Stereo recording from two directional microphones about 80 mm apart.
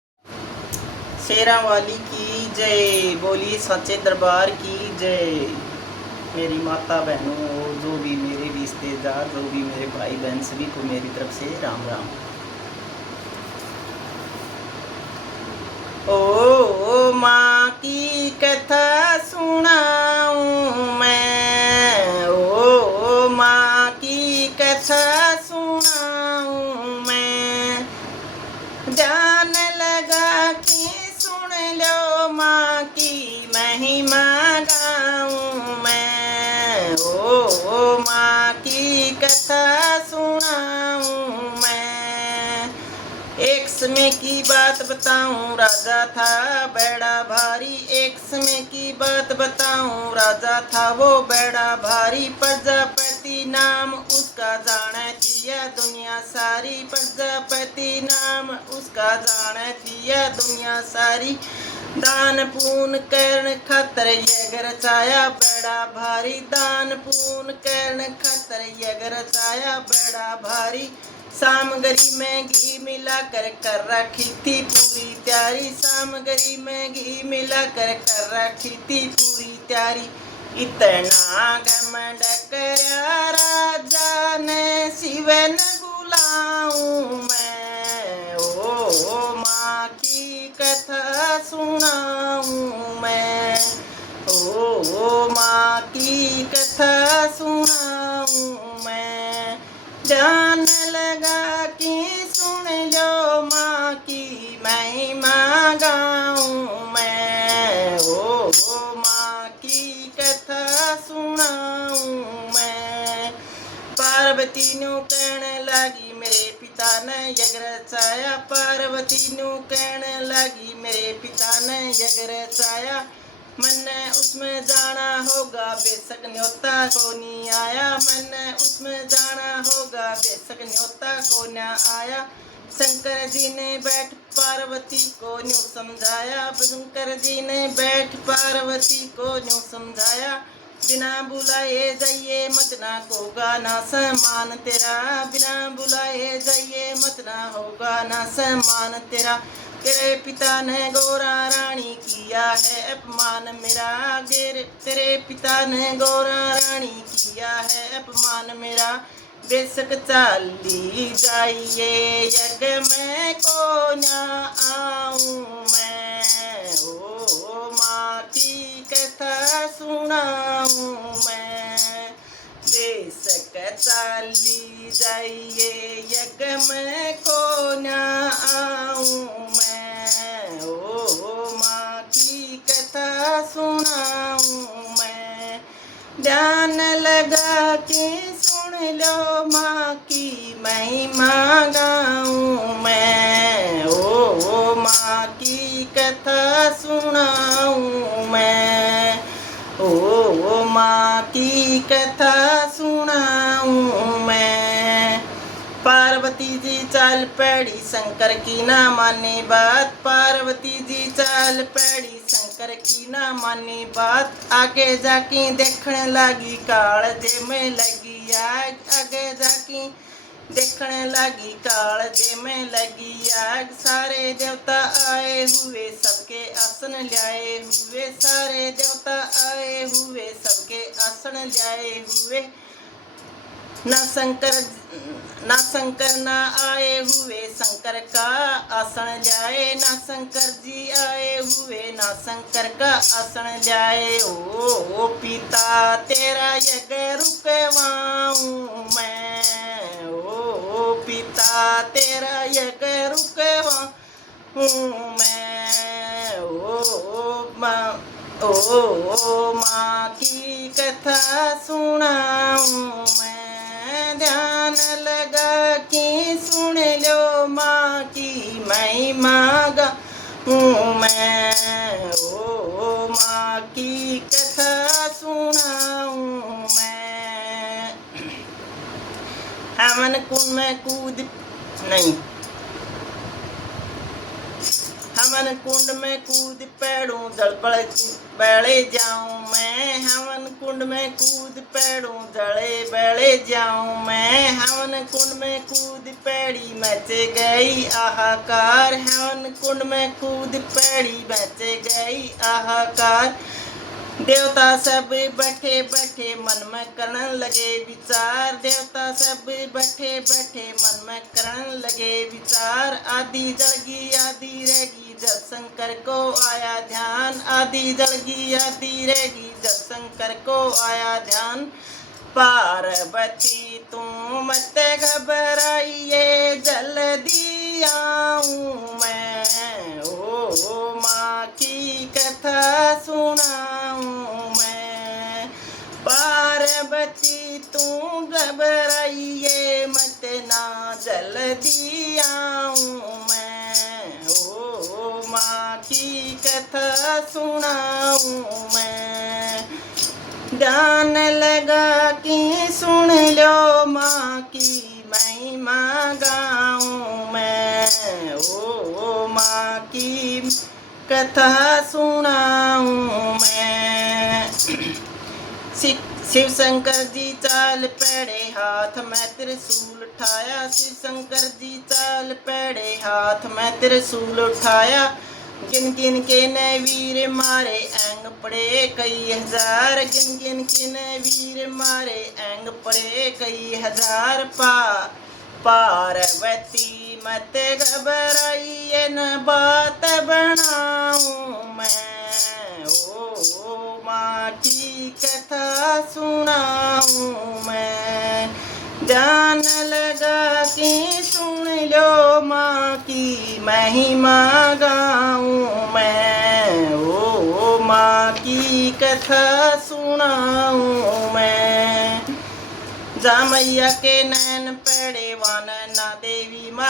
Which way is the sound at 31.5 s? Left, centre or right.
Left.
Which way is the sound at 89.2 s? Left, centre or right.
Left.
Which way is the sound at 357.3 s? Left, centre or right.
Left.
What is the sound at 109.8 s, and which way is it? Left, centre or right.
Music, left.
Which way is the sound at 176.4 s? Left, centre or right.
Left.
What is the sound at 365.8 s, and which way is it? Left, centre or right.
Speech, left.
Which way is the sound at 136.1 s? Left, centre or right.
Left.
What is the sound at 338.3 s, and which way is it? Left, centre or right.
Music, left.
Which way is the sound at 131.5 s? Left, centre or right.
Left.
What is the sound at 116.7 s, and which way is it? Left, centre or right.
Music, left.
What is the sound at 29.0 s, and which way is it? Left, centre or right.
Female singing, left.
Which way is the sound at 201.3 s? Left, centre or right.
Left.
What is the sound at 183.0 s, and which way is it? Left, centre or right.
Music, left.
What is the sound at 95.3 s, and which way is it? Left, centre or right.
Music, left.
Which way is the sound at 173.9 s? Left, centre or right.
Left.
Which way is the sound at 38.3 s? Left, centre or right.
Left.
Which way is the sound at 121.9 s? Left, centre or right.
Left.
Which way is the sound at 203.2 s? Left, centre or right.
Centre.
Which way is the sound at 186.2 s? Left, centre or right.
Left.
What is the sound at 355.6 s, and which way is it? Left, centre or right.
Music, left.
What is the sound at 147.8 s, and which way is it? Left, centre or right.
Music, left.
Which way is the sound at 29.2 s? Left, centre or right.
Left.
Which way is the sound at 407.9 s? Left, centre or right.
Centre.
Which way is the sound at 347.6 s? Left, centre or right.
Left.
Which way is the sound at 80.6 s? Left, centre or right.
Left.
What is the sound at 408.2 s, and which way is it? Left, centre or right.
Female singing, left.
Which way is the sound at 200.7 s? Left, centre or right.
Left.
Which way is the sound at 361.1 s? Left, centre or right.
Left.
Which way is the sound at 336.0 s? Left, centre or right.
Centre.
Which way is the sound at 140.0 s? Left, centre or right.
Left.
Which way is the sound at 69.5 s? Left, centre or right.
Left.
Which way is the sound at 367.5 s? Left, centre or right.
Left.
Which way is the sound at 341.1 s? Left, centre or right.
Left.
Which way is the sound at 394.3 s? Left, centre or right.
Left.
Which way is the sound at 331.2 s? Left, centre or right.
Left.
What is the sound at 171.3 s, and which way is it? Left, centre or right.
Music, left.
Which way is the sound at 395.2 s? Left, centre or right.
Left.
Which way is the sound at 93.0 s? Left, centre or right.
Left.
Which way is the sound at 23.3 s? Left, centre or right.
Left.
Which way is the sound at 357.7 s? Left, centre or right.
Left.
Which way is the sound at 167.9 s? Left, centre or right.
Left.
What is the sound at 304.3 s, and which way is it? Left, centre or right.
Music, left.